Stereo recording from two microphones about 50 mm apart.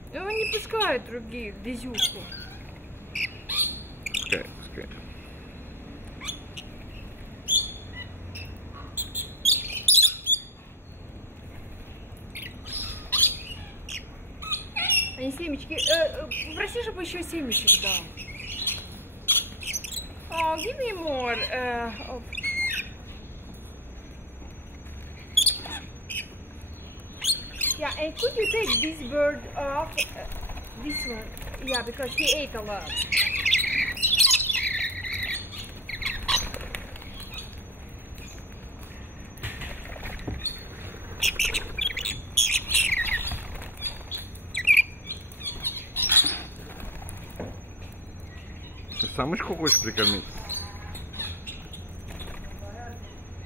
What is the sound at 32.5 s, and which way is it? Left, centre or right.
Speech, left.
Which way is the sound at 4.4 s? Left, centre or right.
Left.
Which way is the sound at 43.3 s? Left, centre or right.
Right.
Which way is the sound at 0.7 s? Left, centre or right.
Left.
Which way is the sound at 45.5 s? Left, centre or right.
Left.